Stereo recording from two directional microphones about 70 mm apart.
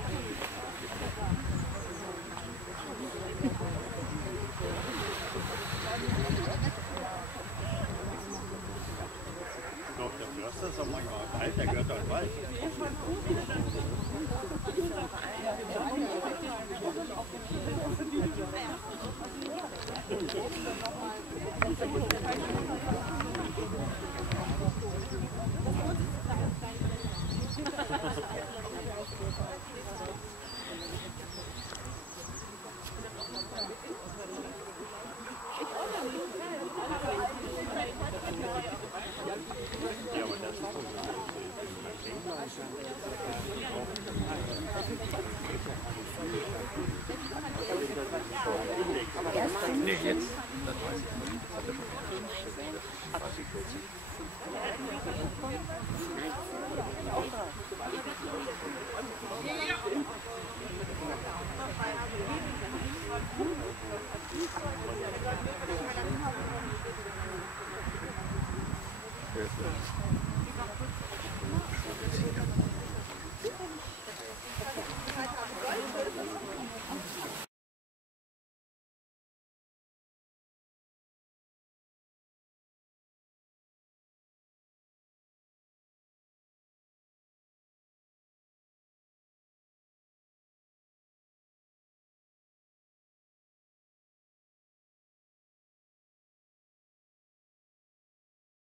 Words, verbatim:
Doch, der Förster ist auch manchmal Wald, der gehört auch Wald. Ja, aber das ist so. Nee, jetzt. Das weiß ich nicht. Das hat er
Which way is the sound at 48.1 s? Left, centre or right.
Right.